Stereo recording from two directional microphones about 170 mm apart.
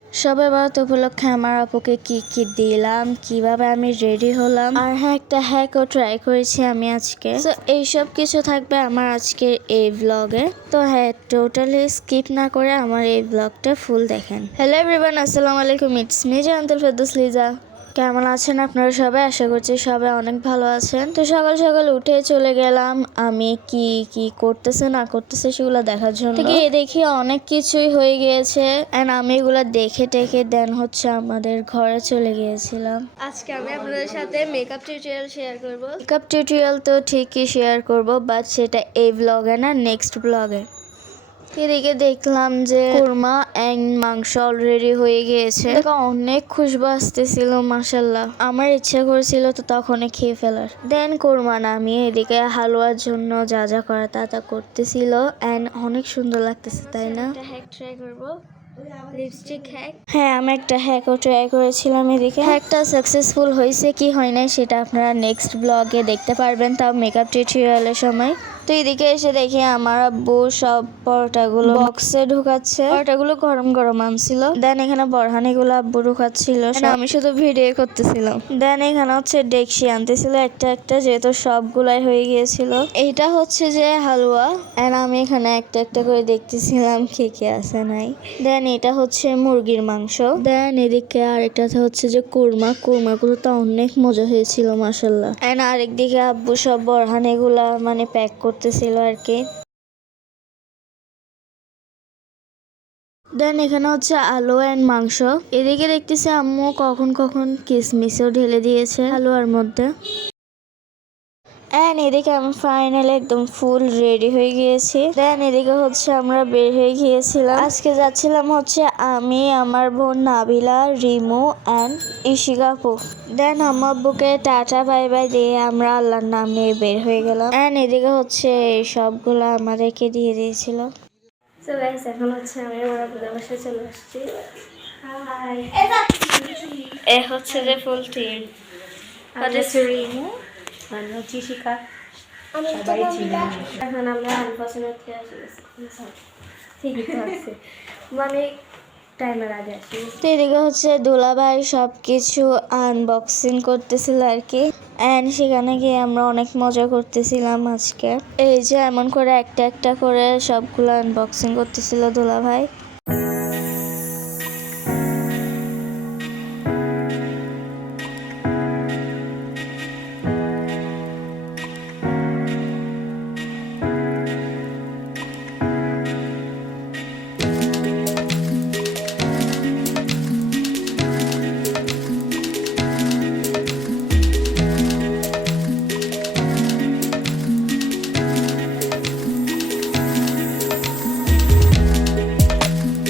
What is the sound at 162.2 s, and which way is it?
A woman's voice, 45° right (ahead or behind).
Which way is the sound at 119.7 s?
25° right (ahead or behind).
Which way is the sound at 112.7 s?
40° right (ahead or behind).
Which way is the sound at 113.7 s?
45° right (ahead or behind).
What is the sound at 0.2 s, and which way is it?
A woman's voice, 40° right (ahead or behind).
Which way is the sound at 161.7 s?
25° right (ahead or behind).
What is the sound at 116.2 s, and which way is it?
Music, 35° right (ahead or behind).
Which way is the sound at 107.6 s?
40° right (ahead or behind).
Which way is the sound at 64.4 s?
35° right (ahead or behind).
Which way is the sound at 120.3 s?
40° right (ahead or behind).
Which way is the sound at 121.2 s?
20° right (ahead or behind).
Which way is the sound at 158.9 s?
35° right (ahead or behind).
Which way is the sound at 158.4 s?
50° right (ahead or behind).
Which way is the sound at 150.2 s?
40° right (ahead or behind).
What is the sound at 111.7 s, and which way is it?
Speech, 45° right (ahead or behind).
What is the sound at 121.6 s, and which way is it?
Music, 30° right (ahead or behind).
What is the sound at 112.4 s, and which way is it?
A woman's voice, 25° right (ahead or behind).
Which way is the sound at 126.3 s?
45° right (ahead or behind).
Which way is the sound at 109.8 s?
45° right (ahead or behind).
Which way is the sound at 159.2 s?
45° right (ahead or behind).